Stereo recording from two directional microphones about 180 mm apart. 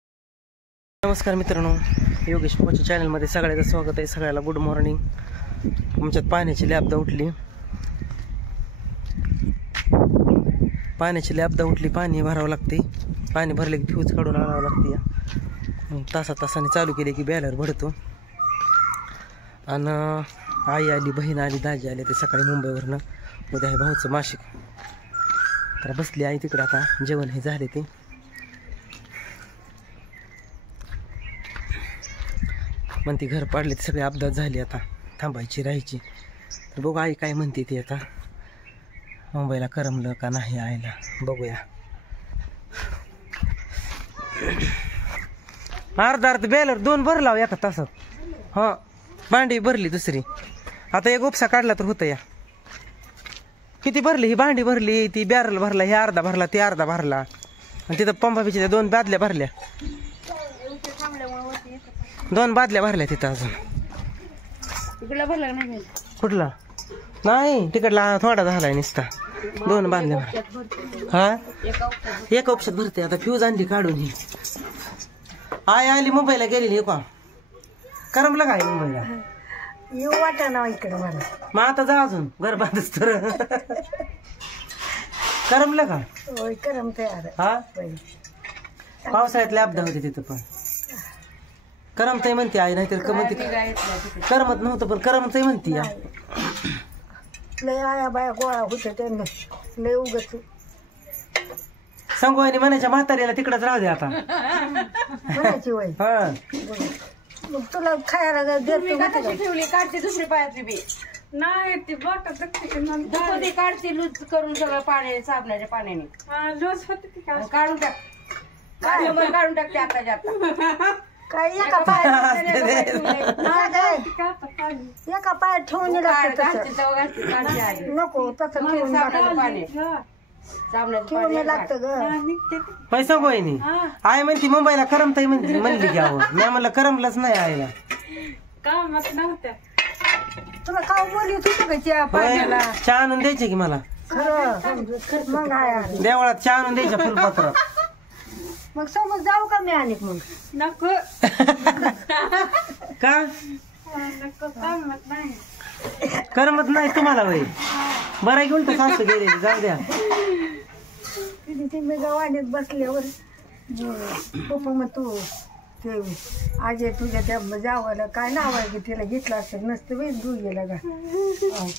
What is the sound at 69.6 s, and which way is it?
Speech, 15° left (ahead or behind).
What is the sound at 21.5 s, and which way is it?
Speech, centre (ahead or behind).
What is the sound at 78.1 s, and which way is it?
Speech, 15° right (ahead or behind).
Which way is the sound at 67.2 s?
30° left (ahead or behind).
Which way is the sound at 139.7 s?
50° left (ahead or behind).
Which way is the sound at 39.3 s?
Centre (ahead or behind).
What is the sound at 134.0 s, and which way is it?
Speech, 15° right (ahead or behind).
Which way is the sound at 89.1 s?
15° right (ahead or behind).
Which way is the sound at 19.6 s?
Centre (ahead or behind).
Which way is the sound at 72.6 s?
20° right (ahead or behind).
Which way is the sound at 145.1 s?
35° right (ahead or behind).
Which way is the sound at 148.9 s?
25° left (ahead or behind).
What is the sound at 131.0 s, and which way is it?
Speech, 20° left (ahead or behind).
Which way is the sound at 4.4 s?
5° right (ahead or behind).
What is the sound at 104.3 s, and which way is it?
Laughter, 90° left.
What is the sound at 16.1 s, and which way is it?
Speech, centre (ahead or behind).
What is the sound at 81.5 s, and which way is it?
Speech, 15° right (ahead or behind).